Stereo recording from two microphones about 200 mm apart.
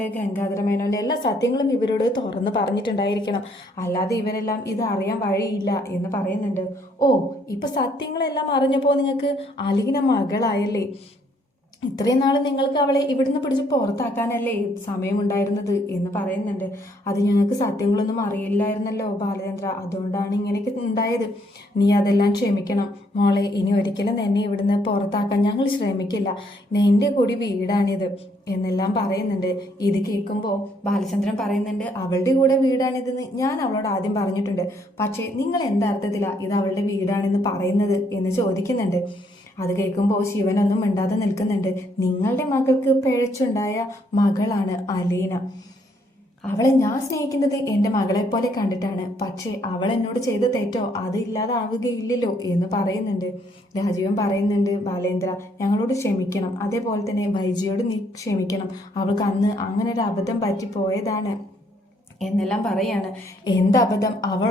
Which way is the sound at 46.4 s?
15° left (ahead or behind).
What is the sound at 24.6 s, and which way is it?
A woman's voice, 25° left (ahead or behind).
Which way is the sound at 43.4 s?
15° left (ahead or behind).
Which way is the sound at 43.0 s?
15° left (ahead or behind).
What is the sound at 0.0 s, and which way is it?
A woman's voice, 10° left (ahead or behind).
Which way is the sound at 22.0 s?
50° left (ahead or behind).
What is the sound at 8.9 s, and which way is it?
A woman's voice, 25° left (ahead or behind).